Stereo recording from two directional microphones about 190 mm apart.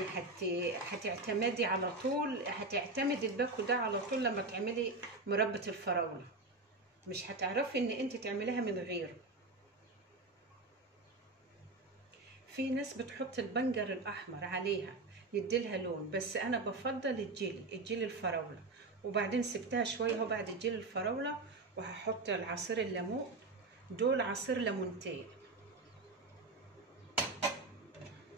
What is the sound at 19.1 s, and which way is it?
A woman's voice, 65° right (ahead or behind).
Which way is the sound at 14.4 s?
65° right (ahead or behind).